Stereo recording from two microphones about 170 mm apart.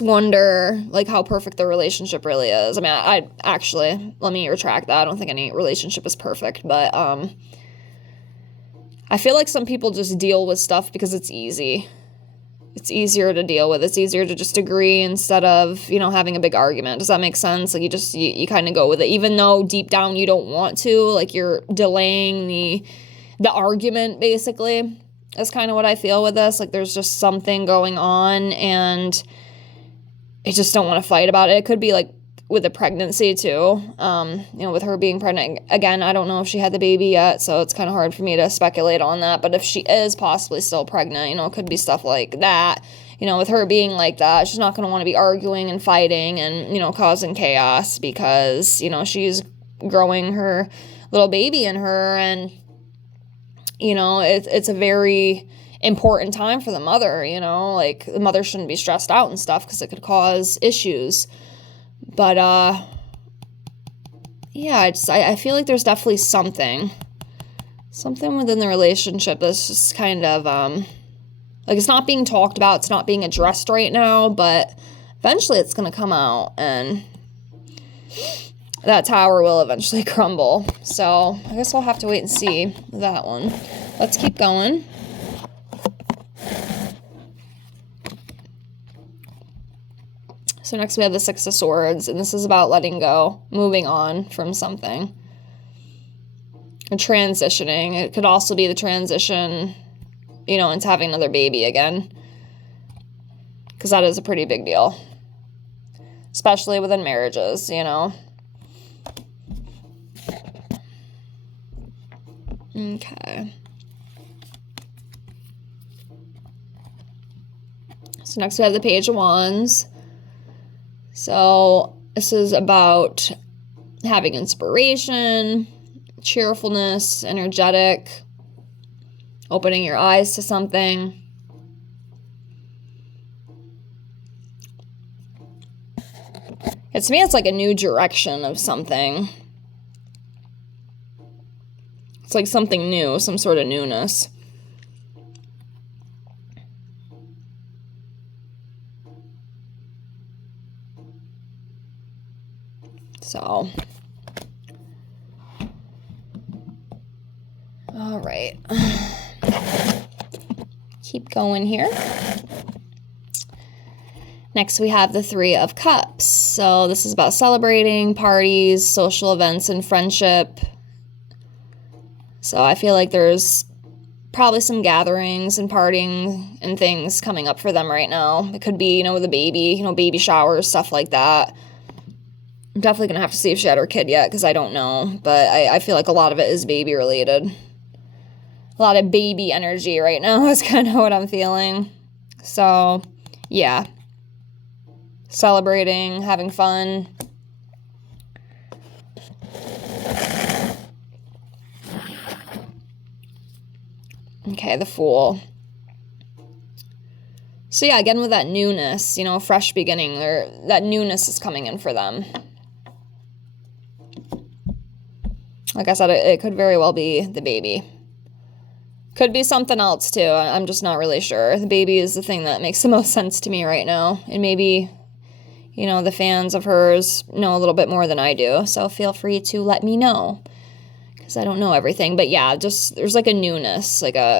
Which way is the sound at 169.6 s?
40° right (ahead or behind).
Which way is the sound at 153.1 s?
35° right (ahead or behind).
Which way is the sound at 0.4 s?
25° right (ahead or behind).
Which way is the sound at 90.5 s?
40° right (ahead or behind).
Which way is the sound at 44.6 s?
45° right (ahead or behind).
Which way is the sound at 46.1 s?
45° right (ahead or behind).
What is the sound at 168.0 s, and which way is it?
Speech, 45° right (ahead or behind).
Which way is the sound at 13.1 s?
35° right (ahead or behind).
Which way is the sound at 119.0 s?
40° right (ahead or behind).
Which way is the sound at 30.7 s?
40° right (ahead or behind).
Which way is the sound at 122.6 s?
40° right (ahead or behind).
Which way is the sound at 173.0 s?
40° right (ahead or behind).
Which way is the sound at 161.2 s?
35° right (ahead or behind).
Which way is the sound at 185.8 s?
35° right (ahead or behind).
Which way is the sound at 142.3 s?
35° right (ahead or behind).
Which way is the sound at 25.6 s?
40° right (ahead or behind).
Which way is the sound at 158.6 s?
35° right (ahead or behind).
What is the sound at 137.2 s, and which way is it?
Speech, 35° right (ahead or behind).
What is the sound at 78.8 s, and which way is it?
Speech, 40° right (ahead or behind).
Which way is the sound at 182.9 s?
30° right (ahead or behind).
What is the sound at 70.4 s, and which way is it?
Speech, 40° right (ahead or behind).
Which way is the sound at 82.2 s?
45° right (ahead or behind).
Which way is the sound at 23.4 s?
35° right (ahead or behind).